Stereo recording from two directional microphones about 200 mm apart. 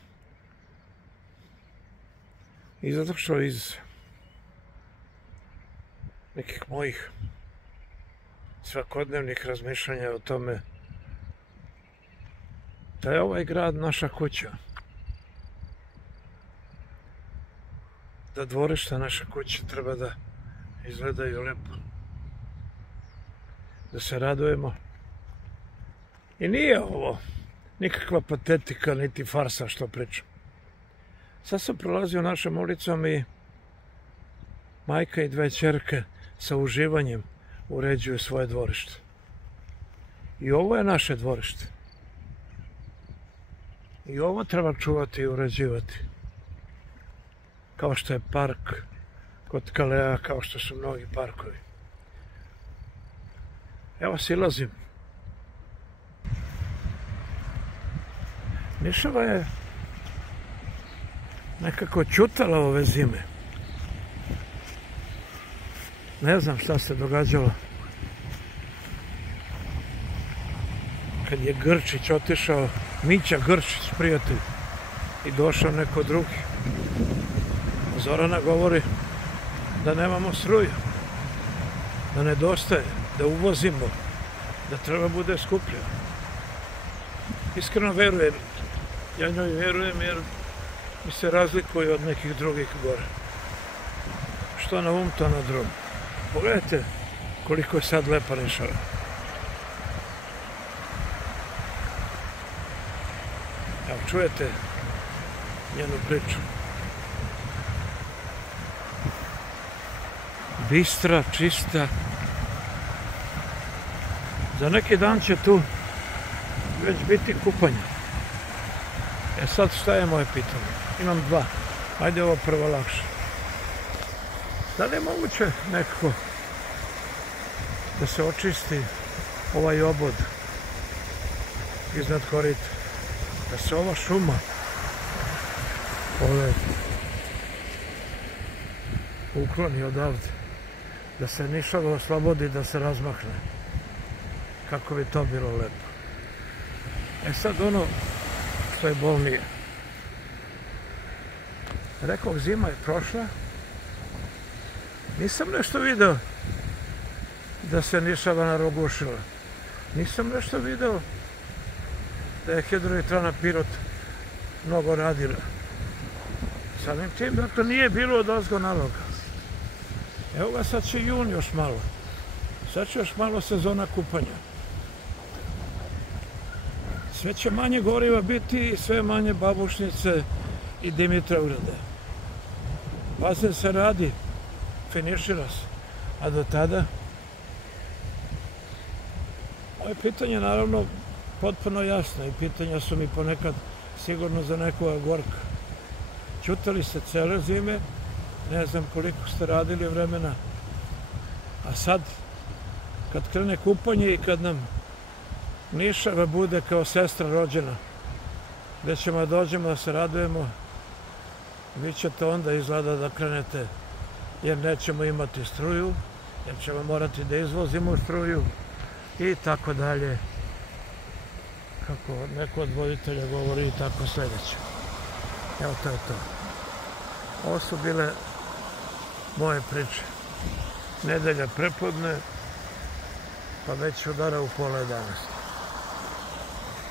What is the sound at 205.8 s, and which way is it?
Speech, 30° right (ahead or behind).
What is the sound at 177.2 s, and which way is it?
Speech, 35° right (ahead or behind).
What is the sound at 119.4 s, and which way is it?
Speech, 5° right (ahead or behind).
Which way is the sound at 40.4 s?
Centre (ahead or behind).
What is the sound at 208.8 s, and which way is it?
Speech, 30° right (ahead or behind).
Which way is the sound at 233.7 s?
20° right (ahead or behind).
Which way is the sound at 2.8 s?
5° right (ahead or behind).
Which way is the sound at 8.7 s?
Centre (ahead or behind).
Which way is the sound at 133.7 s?
5° right (ahead or behind).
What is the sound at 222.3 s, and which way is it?
Speech, 30° left (ahead or behind).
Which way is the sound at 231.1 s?
5° left (ahead or behind).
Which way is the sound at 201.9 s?
35° right (ahead or behind).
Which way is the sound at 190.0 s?
30° right (ahead or behind).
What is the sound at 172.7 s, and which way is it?
Speech, 30° right (ahead or behind).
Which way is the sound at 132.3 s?
10° right (ahead or behind).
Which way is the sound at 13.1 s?
Centre (ahead or behind).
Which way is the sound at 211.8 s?
30° right (ahead or behind).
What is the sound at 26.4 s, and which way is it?
Speech, 5° left (ahead or behind).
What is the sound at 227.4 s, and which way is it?
Speech, 15° left (ahead or behind).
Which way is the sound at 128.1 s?
10° right (ahead or behind).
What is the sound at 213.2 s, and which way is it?
Speech, 30° right (ahead or behind).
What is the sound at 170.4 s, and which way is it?
Speech, 25° right (ahead or behind).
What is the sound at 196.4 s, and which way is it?
Speech, 30° right (ahead or behind).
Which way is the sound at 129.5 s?
5° right (ahead or behind).